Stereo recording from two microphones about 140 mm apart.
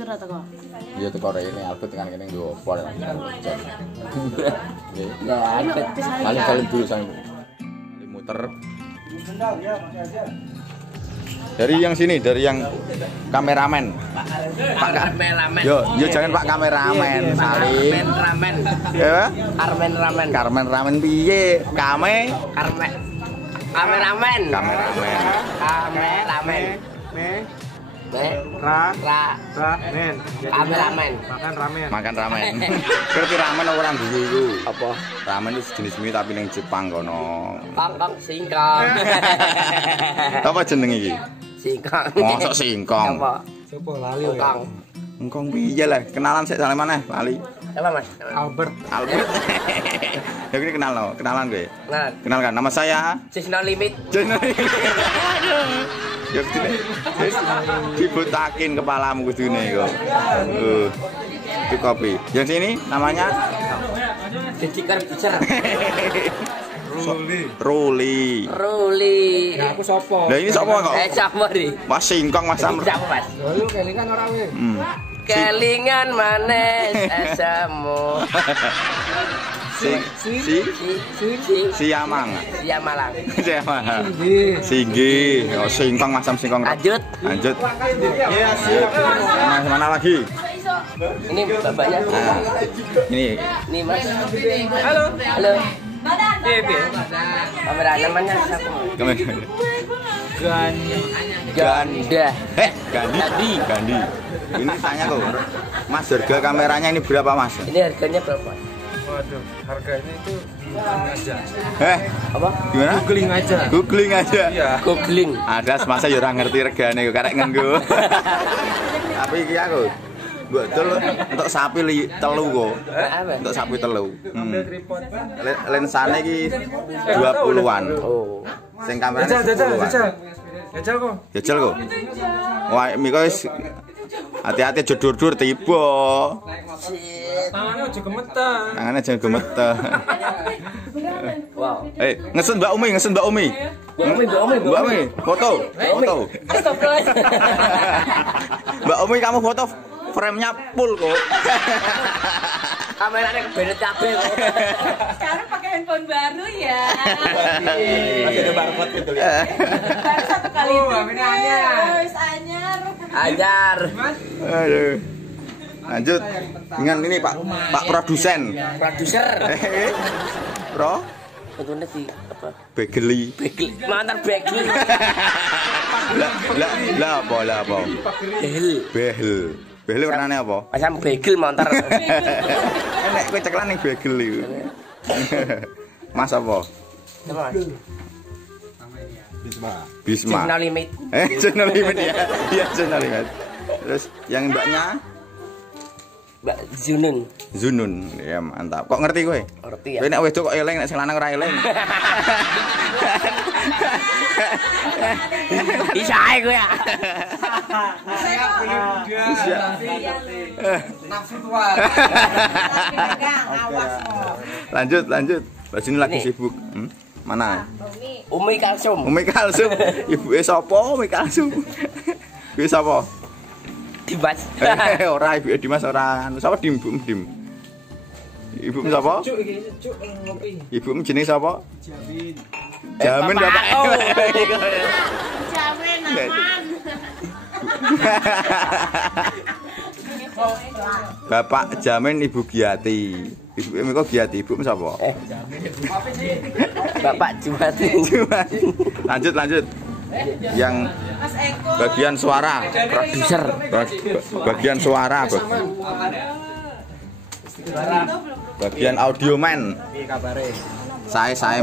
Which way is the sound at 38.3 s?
5° right (ahead or behind).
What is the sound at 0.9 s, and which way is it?
Speech, 30° left (ahead or behind).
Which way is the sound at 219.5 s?
Centre (ahead or behind).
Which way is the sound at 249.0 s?
Centre (ahead or behind).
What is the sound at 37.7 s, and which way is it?
Speech, 25° right (ahead or behind).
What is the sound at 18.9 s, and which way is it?
Speech, 15° right (ahead or behind).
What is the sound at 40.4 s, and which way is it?
Speech, centre (ahead or behind).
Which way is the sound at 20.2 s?
15° right (ahead or behind).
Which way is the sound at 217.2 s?
20° right (ahead or behind).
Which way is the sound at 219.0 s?
15° right (ahead or behind).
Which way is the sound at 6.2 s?
35° left (ahead or behind).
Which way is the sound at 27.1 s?
30° left (ahead or behind).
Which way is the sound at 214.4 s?
Centre (ahead or behind).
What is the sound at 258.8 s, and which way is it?
A man's voice, 5° left (ahead or behind).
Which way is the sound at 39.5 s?
55° left (ahead or behind).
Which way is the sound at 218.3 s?
60° left (ahead or behind).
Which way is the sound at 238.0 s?
10° left (ahead or behind).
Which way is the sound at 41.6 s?
20° left (ahead or behind).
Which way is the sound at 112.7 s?
Centre (ahead or behind).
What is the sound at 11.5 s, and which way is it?
A man's voice, 5° left (ahead or behind).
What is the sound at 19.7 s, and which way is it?
Speech, 30° right (ahead or behind).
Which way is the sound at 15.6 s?
5° right (ahead or behind).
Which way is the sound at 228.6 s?
10° left (ahead or behind).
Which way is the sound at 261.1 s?
5° left (ahead or behind).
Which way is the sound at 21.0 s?
15° right (ahead or behind).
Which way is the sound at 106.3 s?
5° left (ahead or behind).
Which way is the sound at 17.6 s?
35° right (ahead or behind).